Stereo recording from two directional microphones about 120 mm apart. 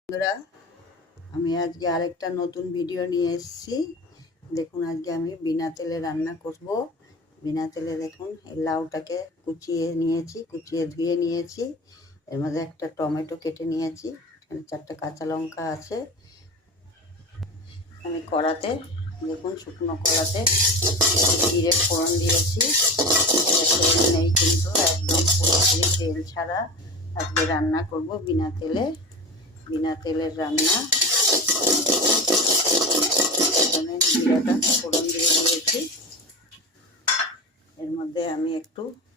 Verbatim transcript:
বন্ধুরা, আমি আজকে আরেকটা নতুন ভিডিও নিয়ে এসেছি। দেখুন, আজকে আমি বিনা তেলে রান্না করব। বিনা তেলে দেখুন, এই লাউটাকে কুচিয়ে নিয়েছি, কুচিয়ে ধুয়ে নিয়েছি। এর মধ্যে একটা টমেটো কেটে নিয়েছি, চারটে কাঁচা লঙ্কা আছে। আমি কড়াতে দেখুন, শুকনো কড়াতে জিরে ফোড়ন দিয়েছি। নেই কিন্তু একদম পুরোপুরি তেল ছাড়া আজকে রান্না করব, বিনা তেলে, বিনা তেলের রান্না। এখানে জিরাটা ফোড়ন দিয়ে দিয়েছি। এর মধ্যে আমি একটু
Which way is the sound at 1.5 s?
35° left (ahead or behind).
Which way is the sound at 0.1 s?
30° left (ahead or behind).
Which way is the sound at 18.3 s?
50° left (ahead or behind).